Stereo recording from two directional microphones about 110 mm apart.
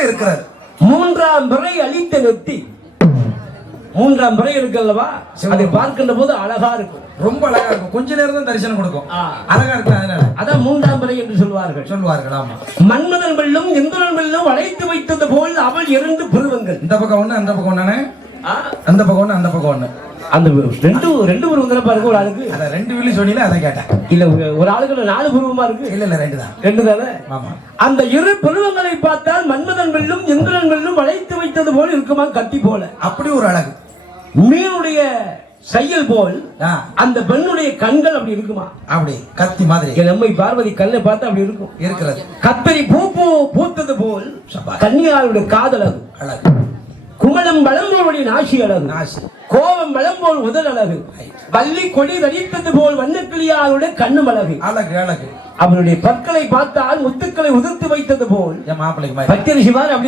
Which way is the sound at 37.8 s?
15° right (ahead or behind).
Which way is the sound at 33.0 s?
15° right (ahead or behind).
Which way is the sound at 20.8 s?
20° right (ahead or behind).